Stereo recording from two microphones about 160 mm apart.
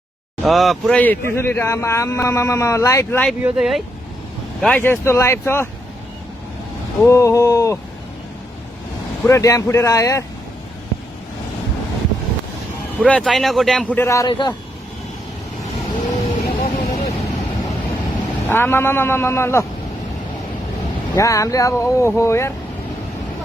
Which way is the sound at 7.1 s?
20° left (ahead or behind).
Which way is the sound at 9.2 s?
20° left (ahead or behind).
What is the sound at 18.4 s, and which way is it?
A man's voice, 15° left (ahead or behind).